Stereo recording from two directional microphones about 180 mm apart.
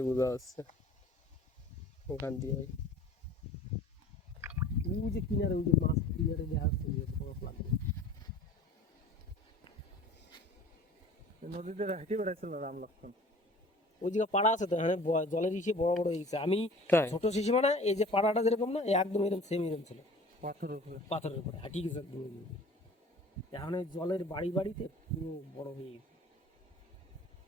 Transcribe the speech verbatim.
বোঝা যাচ্ছে ওখান দিয়ে ওই যে কিনারে ওই যে মাছ কিনারে দেখা যাচ্ছে নদীতে হাঁটে বেড়াইছিল রাম লক্ষণ ওই জায়গা পাড়া আছে তো এখানে জলের ইসে বড় বড় হয়েছে আমি ছোট শিশু মানে এই যে পাড়াটা যেরকম না একদম এরকম সেম এরকম ছিল পাথরের উপরে পাথরের উপরে হাঁটি গেছে একদম এখন জলের বাড়ি বাড়িতে পুরো বড় হয়ে গেছে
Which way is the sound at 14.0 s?
40° left (ahead or behind).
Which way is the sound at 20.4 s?
50° right (ahead or behind).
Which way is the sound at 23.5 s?
25° left (ahead or behind).